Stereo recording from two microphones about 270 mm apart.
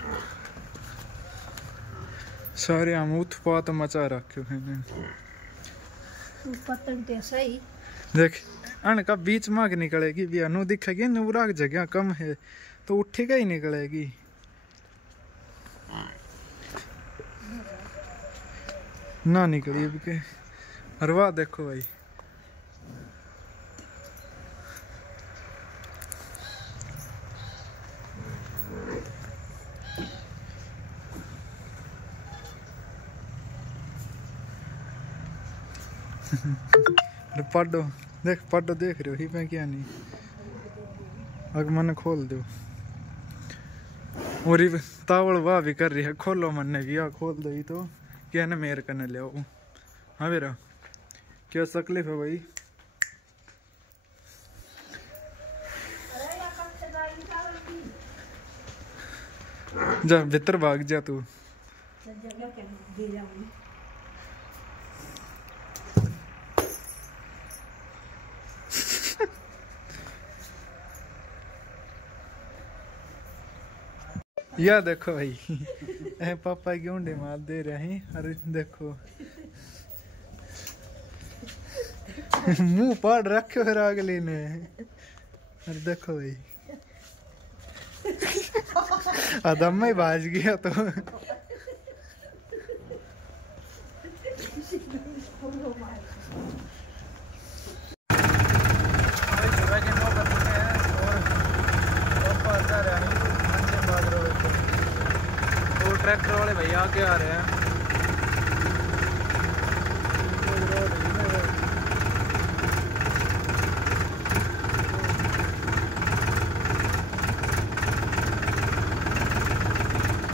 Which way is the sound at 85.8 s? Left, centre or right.
Centre.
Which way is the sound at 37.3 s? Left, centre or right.
Centre.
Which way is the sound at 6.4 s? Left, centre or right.
Centre.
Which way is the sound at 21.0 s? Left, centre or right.
Centre.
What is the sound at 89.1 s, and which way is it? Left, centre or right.
Speech, centre.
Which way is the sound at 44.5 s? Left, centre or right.
Centre.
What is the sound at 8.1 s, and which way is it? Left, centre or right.
Speech, centre.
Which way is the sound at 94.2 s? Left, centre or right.
Centre.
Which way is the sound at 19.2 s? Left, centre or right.
Centre.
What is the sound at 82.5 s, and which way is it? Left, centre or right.
Speech, centre.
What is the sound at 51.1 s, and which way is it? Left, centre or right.
Finger snapping, centre.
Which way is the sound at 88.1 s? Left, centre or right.
Centre.